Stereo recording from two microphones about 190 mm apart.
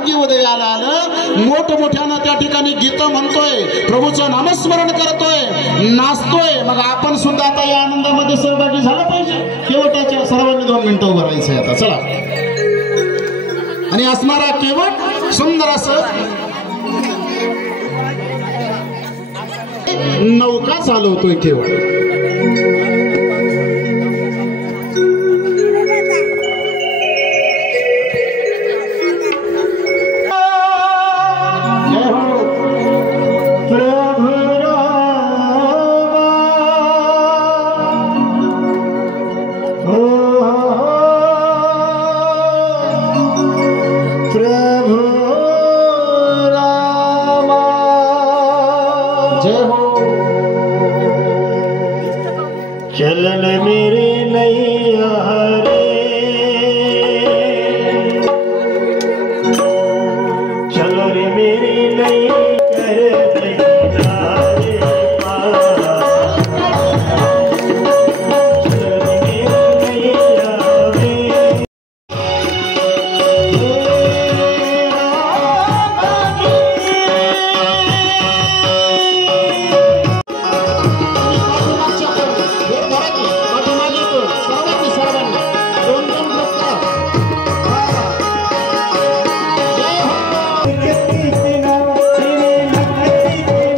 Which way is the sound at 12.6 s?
55° left (ahead or behind).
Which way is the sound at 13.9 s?
55° left (ahead or behind).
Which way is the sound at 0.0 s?
60° left (ahead or behind).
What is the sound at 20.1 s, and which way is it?
Speech, 55° left (ahead or behind).